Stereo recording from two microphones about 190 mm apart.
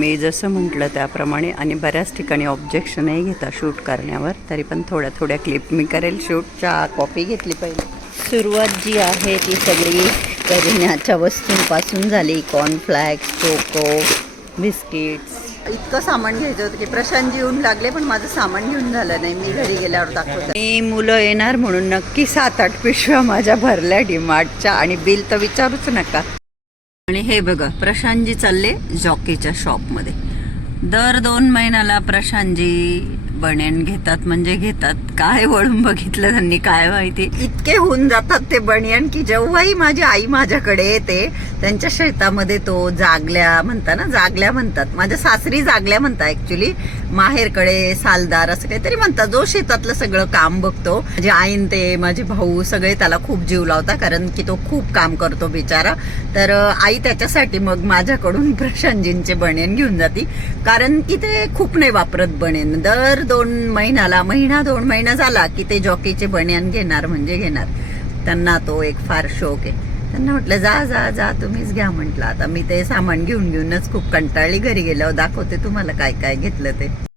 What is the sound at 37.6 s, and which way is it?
Speech, 5° right (ahead or behind).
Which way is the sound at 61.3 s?
70° right (ahead or behind).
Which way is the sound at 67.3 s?
65° right (ahead or behind).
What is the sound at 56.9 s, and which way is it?
Speech, 65° right (ahead or behind).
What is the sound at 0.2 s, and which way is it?
A man's voice, 10° left (ahead or behind).